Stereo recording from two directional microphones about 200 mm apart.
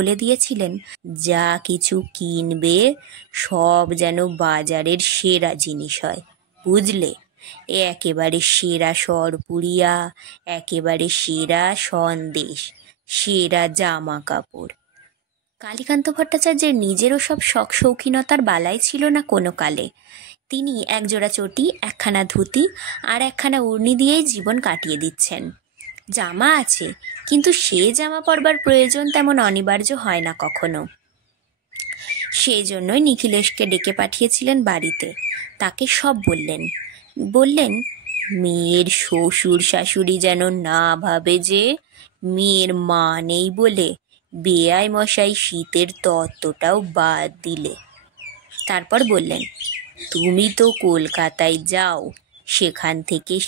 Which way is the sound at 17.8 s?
60° right (ahead or behind).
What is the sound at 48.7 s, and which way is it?
Speech, 60° right (ahead or behind).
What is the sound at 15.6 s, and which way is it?
Speech, 55° right (ahead or behind).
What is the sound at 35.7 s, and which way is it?
Speech, 60° right (ahead or behind).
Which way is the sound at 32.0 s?
55° right (ahead or behind).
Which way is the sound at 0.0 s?
55° right (ahead or behind).